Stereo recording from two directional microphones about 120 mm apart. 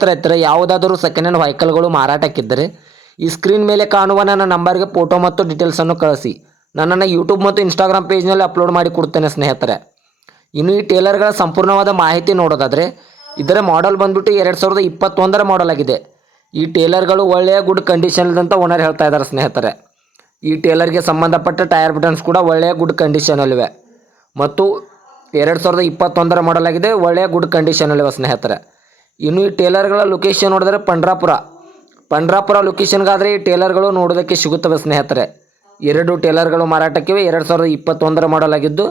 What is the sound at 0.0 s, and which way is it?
A man's voice, 35° right (ahead or behind).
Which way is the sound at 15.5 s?
30° right (ahead or behind).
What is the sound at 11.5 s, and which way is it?
A man's voice, 35° right (ahead or behind).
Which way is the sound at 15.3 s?
20° right (ahead or behind).